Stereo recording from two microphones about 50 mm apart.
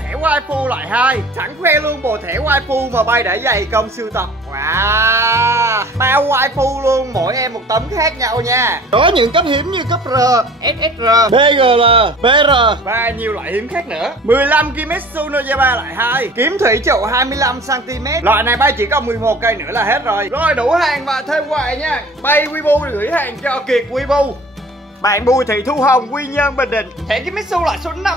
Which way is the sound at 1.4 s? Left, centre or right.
Right.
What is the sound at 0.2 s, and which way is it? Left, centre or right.
Speech, right.